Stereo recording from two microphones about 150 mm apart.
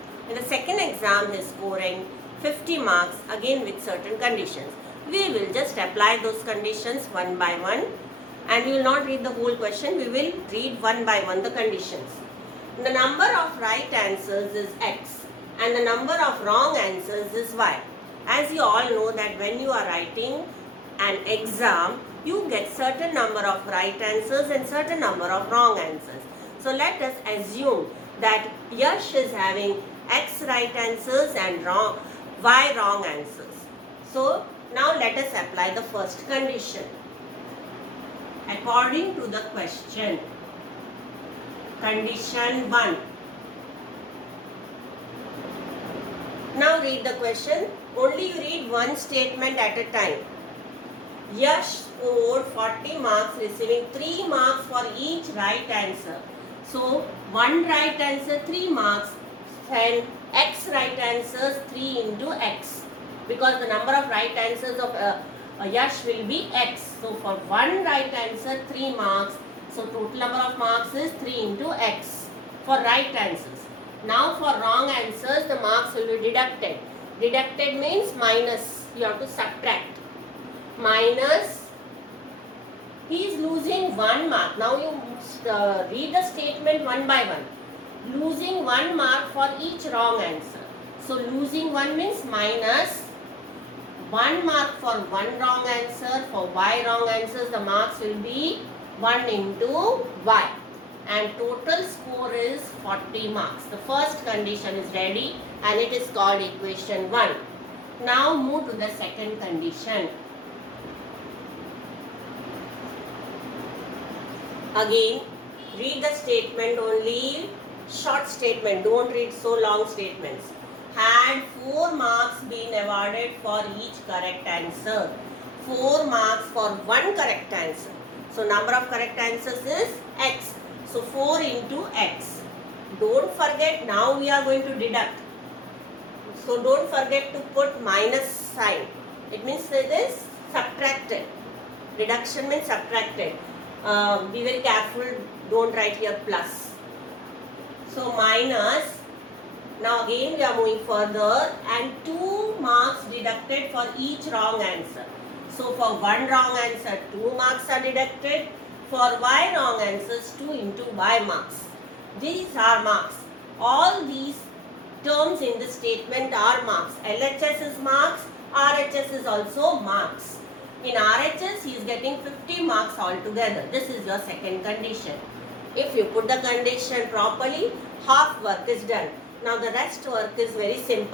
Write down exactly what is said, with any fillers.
In the second exam, he is scoring fifty marks, again with certain conditions. We will just apply those conditions one by one, and we will not read the whole question. We will read one by one the conditions. The number of right answers is X and the number of wrong answers is Y. As you all know that when you are writing an exam, you get certain number of right answers and certain number of wrong answers. So let us assume that Yash is having X right answers and wrong, Y wrong answers. So now let us apply the first condition. According to the question, condition one. Now read the question. Only you read one statement at a time. Yash scored forty marks, receiving three marks for each right answer. So one right answer three marks, and X right answers three into X, because the number of right answers of uh, uh, Yash will be X. So for one right answer three marks, so total number of marks is three into X for right answers. Now for wrong answers, the marks will be deducted. Deducted means minus, you have to subtract. Minus, he is losing one mark. Now you uh, read the statement one by one. Losing one mark for each wrong answer. So losing one means minus one mark for one wrong answer. For Y wrong answers, the marks will be one into Y. And total score is forty marks. The first condition is ready and it is called equation one. Now move to the second condition. Again, read the statement only, short statement, don't read so long statements. Had four marks been awarded for each correct answer. four marks for one correct answer. So number of correct answers is X. So four into X. Don't forget, now we are going to deduct. So don't forget to put minus sign. It means it is subtracted. Deduction means subtracted. Uh, be very careful, don't write here plus. So minus. Now again we are moving further, and two marks deducted for each wrong answer. So for one wrong answer, two marks are deducted. For Y wrong answers, two into Y marks. These are marks. All these terms in the statement are marks. L H S is marks, R H S is also marks. In R H S, he is getting fifty marks altogether. This is your second condition. If you put the condition properly, half work is done. Now the rest work is very simple.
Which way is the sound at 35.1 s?
25° right (ahead or behind).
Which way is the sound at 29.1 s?
5° right (ahead or behind).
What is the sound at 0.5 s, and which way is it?
A woman's voice, 10° right (ahead or behind).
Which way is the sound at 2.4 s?
15° right (ahead or behind).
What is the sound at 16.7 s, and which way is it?
A woman's voice, 20° right (ahead or behind).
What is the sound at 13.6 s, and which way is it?
A woman's voice, 25° right (ahead or behind).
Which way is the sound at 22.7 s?
15° right (ahead or behind).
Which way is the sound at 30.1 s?
20° right (ahead or behind).